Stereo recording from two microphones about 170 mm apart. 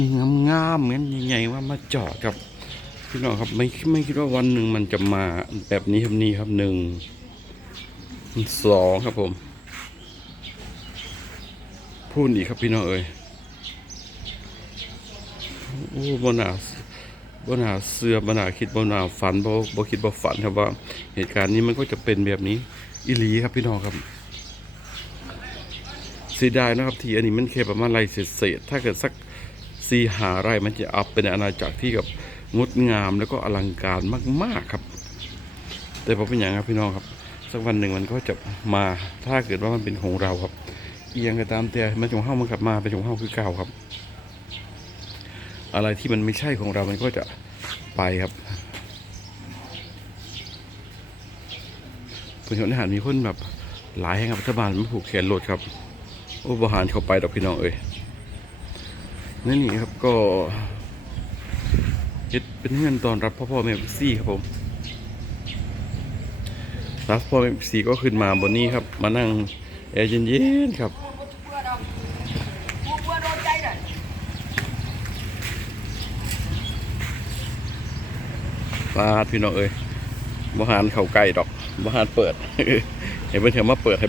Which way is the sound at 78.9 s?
10° left (ahead or behind).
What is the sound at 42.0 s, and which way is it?
Speech, 15° left (ahead or behind).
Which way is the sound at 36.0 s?
5° left (ahead or behind).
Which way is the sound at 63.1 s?
10° left (ahead or behind).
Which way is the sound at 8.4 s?
15° left (ahead or behind).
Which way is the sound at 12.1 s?
10° left (ahead or behind).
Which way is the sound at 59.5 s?
15° left (ahead or behind).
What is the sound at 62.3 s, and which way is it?
Speech, centre (ahead or behind).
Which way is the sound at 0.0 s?
25° left (ahead or behind).